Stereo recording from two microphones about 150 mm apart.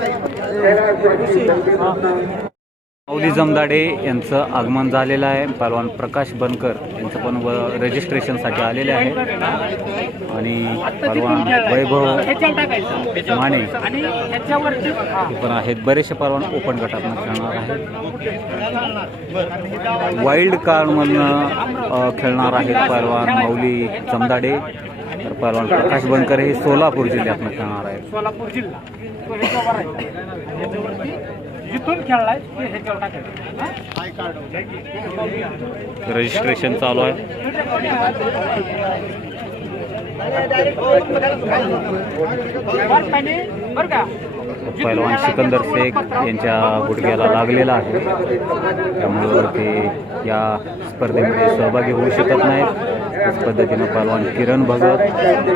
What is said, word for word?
माऊली जमदाडे यांचं आगमन झालेलं आहे. पहलवान प्रकाश बनकर यांचं पण रजिस्ट्रेशनसाठी आलेले आहे आणि पहलवान वैभव माने पण आहेत. बरेचसे पहलवान ओपन गटातून खेळणार आहेत. वाईल्ड कार्डमधनं खेळणार आहेत पहलवान माऊली जमदाडे. तर पहलवान प्रकाश बनकर हे सोलापूर जिल्ह्यातून खेळणार आहेत. सोलापूर जिल्हा रजिस्ट्रेशन चालू आहे. पहलवान सिकंदर शेख यांच्या गुडघ्याला लागलेला आहे, त्यामुळे ते या स्पर्धेमध्ये सहभागी होऊ शकत नाहीत. त्याच पद्धतीनं पहलवान किरण भगत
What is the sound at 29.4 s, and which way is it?
Speech, 25° left (ahead or behind).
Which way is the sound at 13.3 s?
20° right (ahead or behind).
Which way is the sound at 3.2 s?
10° right (ahead or behind).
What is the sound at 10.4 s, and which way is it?
A man's voice, 25° right (ahead or behind).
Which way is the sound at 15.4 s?
35° right (ahead or behind).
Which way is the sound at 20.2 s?
20° right (ahead or behind).